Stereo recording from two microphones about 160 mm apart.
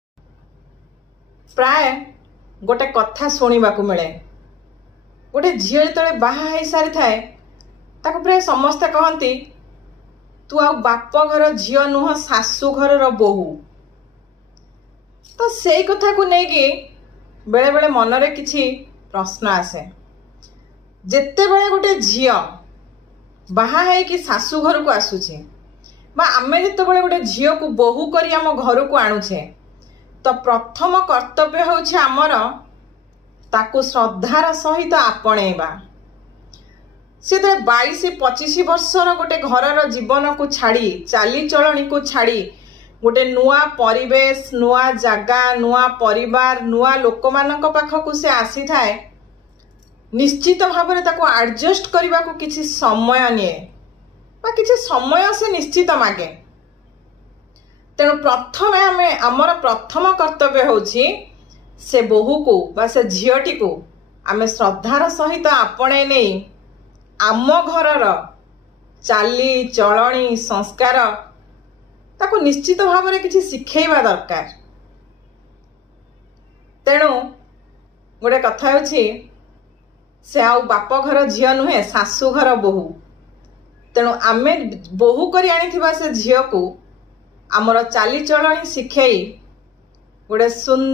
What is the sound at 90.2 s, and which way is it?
A woman's voice, 25° right (ahead or behind).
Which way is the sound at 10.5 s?
25° right (ahead or behind).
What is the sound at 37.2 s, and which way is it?
A woman's voice, 25° right (ahead or behind).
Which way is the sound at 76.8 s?
25° right (ahead or behind).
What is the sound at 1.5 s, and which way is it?
Speech, 20° right (ahead or behind).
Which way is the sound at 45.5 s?
25° right (ahead or behind).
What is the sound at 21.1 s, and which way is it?
Speech, 25° right (ahead or behind).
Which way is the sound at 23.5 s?
25° right (ahead or behind).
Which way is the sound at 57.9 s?
25° right (ahead or behind).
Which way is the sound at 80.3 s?
25° right (ahead or behind).